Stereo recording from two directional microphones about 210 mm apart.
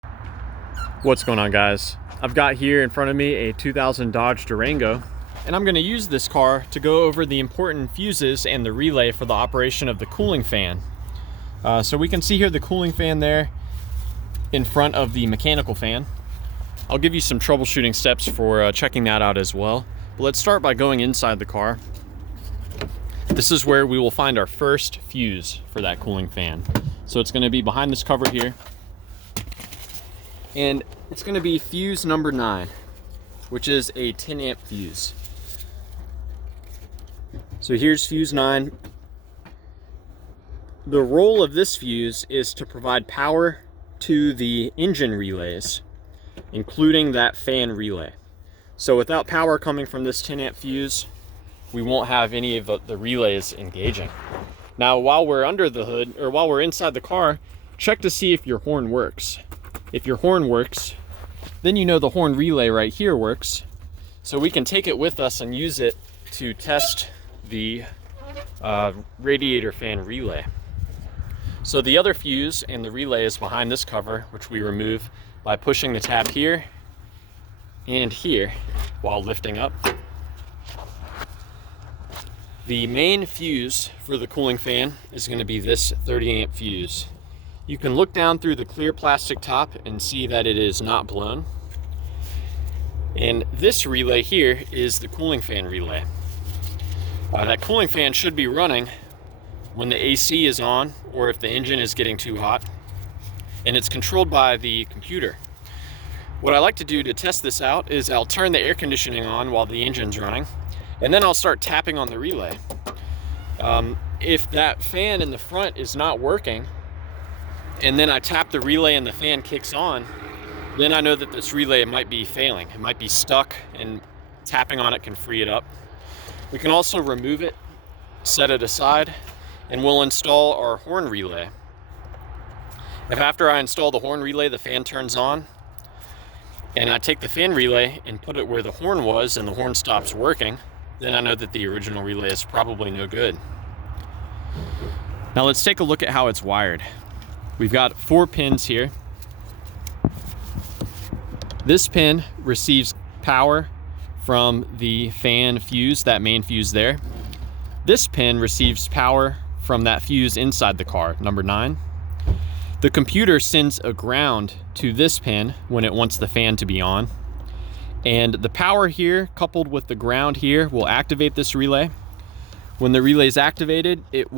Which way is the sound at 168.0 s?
45° right (ahead or behind).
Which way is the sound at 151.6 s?
40° right (ahead or behind).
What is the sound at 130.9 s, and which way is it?
Speech, 55° right (ahead or behind).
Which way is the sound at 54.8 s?
15° right (ahead or behind).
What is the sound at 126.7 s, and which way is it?
Speech, 60° right (ahead or behind).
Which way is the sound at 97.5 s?
50° right (ahead or behind).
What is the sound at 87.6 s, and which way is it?
Speech, 25° right (ahead or behind).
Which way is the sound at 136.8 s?
50° right (ahead or behind).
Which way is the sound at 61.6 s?
20° right (ahead or behind).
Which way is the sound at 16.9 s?
45° right (ahead or behind).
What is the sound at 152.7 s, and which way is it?
Speech, 35° right (ahead or behind).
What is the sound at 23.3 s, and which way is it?
Speech, 50° right (ahead or behind).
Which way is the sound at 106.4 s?
50° right (ahead or behind).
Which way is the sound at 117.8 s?
40° right (ahead or behind).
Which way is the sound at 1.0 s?
Centre (ahead or behind).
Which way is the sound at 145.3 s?
55° right (ahead or behind).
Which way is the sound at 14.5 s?
30° right (ahead or behind).